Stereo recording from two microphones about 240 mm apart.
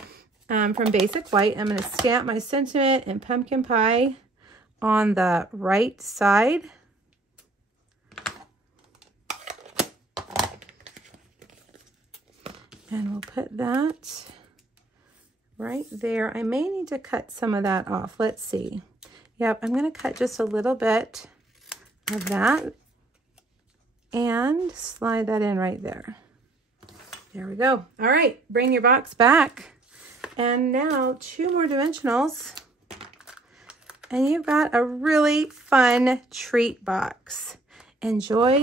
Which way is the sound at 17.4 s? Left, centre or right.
Centre.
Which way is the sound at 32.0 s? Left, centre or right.
Centre.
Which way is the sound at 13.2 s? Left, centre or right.
Centre.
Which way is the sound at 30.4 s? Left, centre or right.
Right.